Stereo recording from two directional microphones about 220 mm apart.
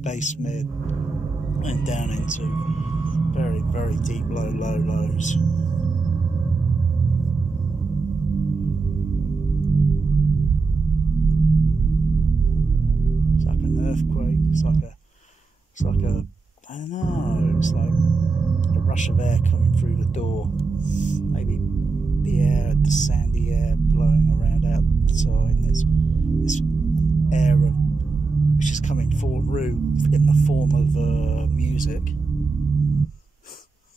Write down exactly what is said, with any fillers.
base mid and down into very, very deep low, low lows. It's like an earthquake. It's like a, it's like a, I don't know. It's like a rush of air coming through the door. Maybe the air, the sandy air blowing around outside. And there's this air of which is coming through in the form of uh, music.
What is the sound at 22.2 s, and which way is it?
Speech, 35° left (ahead or behind).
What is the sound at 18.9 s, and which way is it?
Speech, 35° left (ahead or behind).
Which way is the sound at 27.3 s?
35° left (ahead or behind).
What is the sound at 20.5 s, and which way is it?
Music, 35° left (ahead or behind).